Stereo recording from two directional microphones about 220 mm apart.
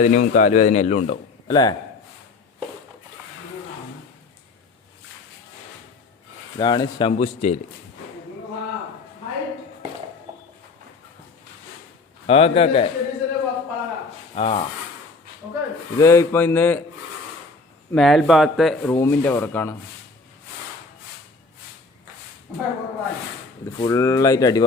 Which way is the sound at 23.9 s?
15° left (ahead or behind).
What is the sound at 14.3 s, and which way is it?
A man's voice, 25° left (ahead or behind).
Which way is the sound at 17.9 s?
Centre (ahead or behind).